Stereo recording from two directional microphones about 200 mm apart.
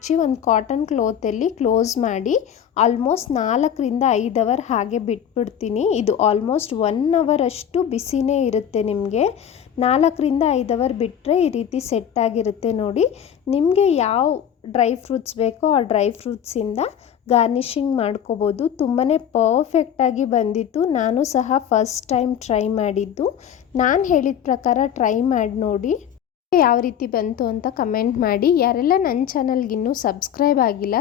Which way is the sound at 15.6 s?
30° left (ahead or behind).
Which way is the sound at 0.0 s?
35° left (ahead or behind).